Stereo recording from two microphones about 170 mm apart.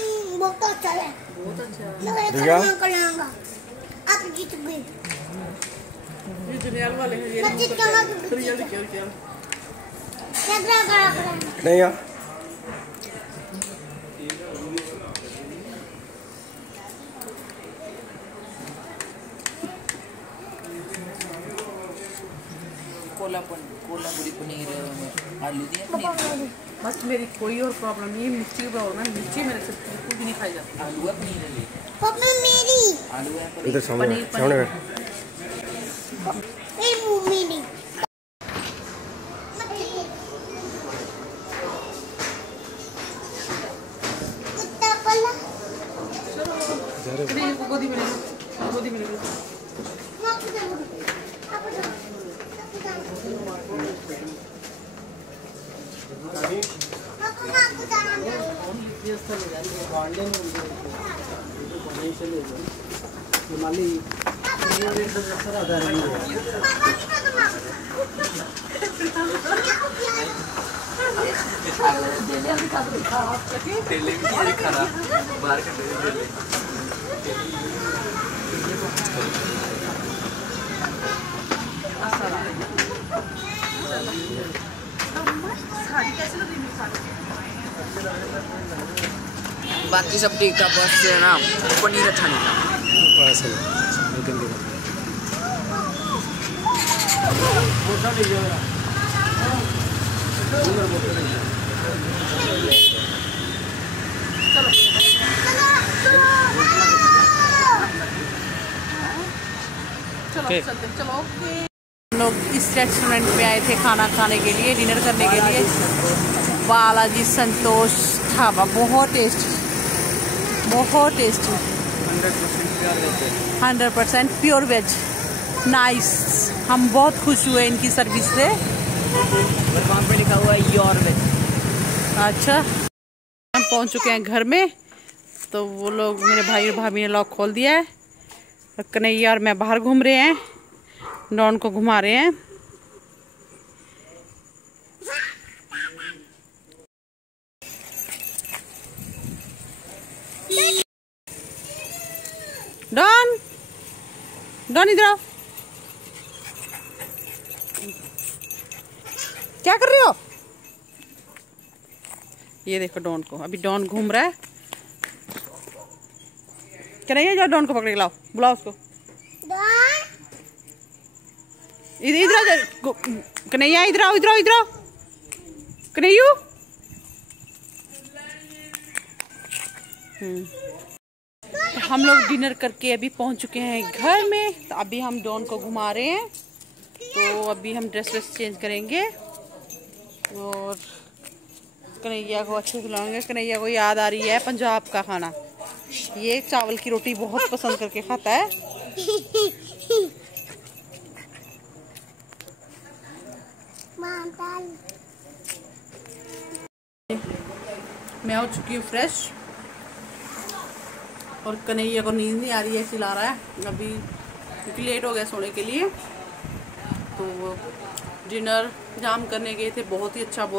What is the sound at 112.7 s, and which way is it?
Speech, 5° left (ahead or behind).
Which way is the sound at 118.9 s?
20° left (ahead or behind).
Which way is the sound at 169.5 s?
30° right (ahead or behind).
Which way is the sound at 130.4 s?
35° left (ahead or behind).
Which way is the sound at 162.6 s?
5° left (ahead or behind).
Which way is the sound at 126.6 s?
10° left (ahead or behind).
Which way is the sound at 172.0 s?
5° right (ahead or behind).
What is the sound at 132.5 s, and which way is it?
Speech, 10° left (ahead or behind).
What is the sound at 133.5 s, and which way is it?
Speech, centre (ahead or behind).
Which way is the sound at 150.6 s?
40° left (ahead or behind).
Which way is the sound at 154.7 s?
5° left (ahead or behind).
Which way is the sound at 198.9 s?
5° right (ahead or behind).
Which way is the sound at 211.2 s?
5° left (ahead or behind).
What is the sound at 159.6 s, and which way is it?
Speech, 15° left (ahead or behind).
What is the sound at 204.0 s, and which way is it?
Child singing, 15° right (ahead or behind).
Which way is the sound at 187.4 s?
Centre (ahead or behind).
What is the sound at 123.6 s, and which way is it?
Speech, 15° left (ahead or behind).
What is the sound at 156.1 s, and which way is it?
Dog, 30° left (ahead or behind).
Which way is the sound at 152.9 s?
5° left (ahead or behind).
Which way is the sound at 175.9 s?
5° right (ahead or behind).